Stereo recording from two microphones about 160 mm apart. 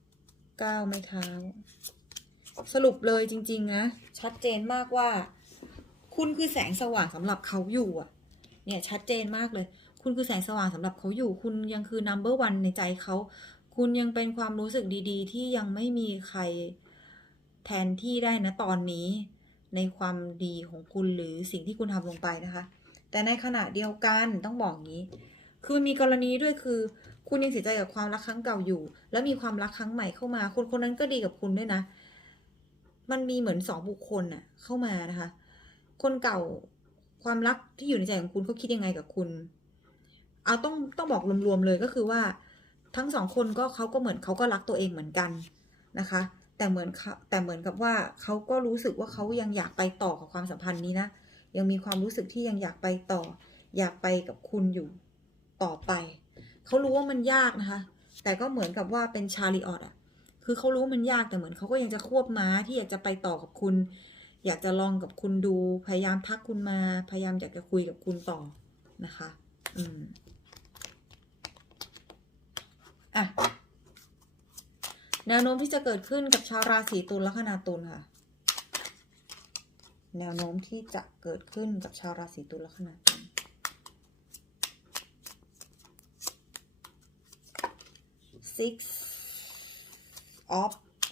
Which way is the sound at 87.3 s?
20° left (ahead or behind).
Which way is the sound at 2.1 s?
15° left (ahead or behind).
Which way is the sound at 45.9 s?
25° left (ahead or behind).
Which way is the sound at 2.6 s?
25° left (ahead or behind).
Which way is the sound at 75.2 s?
25° left (ahead or behind).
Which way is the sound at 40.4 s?
25° left (ahead or behind).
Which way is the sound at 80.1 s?
25° left (ahead or behind).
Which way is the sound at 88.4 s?
30° left (ahead or behind).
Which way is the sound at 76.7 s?
25° left (ahead or behind).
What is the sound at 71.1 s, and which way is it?
Computer keyboard, 25° left (ahead or behind).